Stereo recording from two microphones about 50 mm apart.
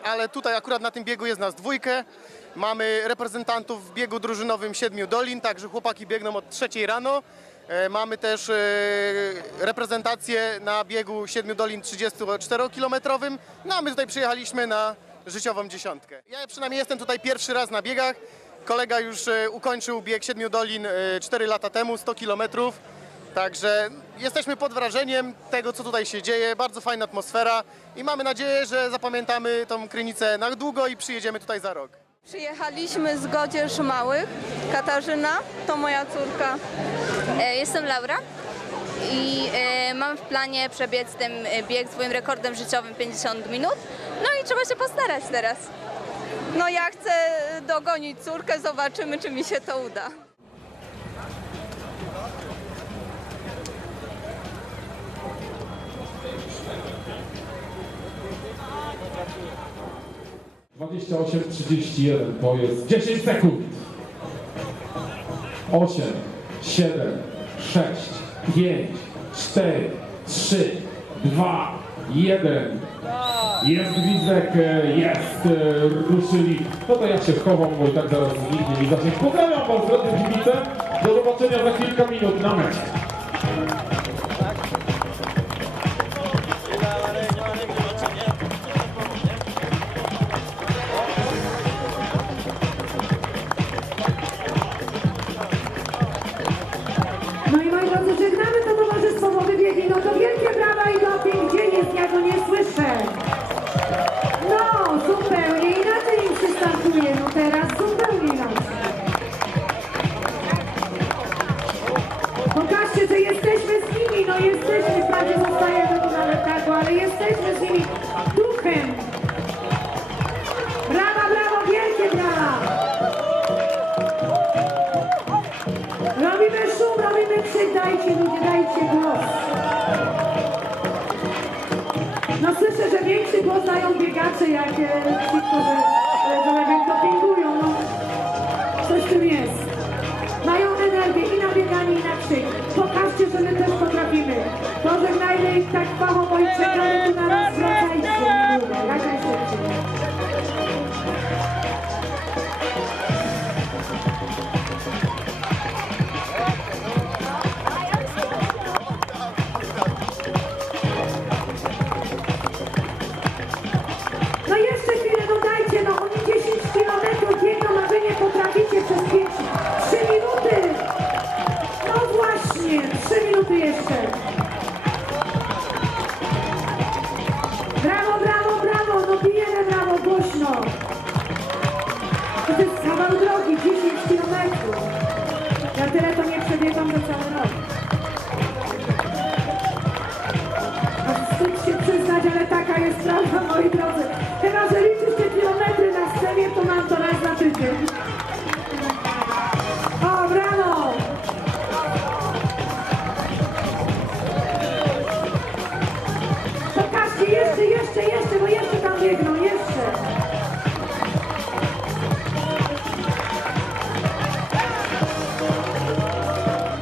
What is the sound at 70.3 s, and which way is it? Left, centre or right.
Music, centre.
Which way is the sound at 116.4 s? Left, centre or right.
Right.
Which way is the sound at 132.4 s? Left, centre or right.
Right.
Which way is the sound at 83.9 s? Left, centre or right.
Left.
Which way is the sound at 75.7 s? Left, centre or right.
Centre.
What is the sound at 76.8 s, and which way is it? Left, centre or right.
Speech, centre.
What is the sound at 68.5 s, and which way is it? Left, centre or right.
Speech, centre.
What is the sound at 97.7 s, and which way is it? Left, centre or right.
Run, right.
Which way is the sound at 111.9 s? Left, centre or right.
Left.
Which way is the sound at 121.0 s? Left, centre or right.
Right.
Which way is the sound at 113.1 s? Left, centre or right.
Right.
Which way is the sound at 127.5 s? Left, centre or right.
Right.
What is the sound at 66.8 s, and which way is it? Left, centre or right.
Music, centre.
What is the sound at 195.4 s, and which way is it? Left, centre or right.
Music, right.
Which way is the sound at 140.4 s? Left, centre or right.
Right.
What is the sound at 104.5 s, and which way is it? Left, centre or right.
Run, right.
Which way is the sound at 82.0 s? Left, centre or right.
Centre.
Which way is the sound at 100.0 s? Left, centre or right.
Right.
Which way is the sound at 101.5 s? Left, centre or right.
Right.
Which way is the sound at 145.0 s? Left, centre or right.
Right.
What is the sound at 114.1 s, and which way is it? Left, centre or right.
Speech, right.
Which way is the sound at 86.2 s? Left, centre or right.
Left.